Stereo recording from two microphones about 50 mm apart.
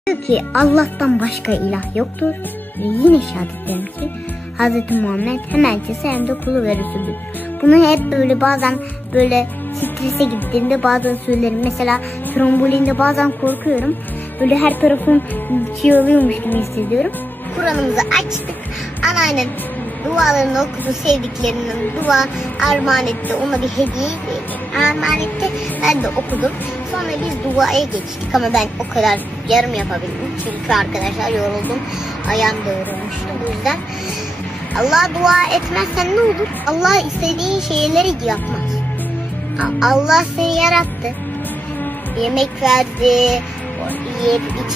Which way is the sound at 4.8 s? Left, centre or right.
Left.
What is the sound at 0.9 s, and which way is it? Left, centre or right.
Speech, left.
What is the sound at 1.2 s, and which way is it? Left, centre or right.
A woman's voice, left.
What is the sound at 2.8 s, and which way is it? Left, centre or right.
A woman's voice, left.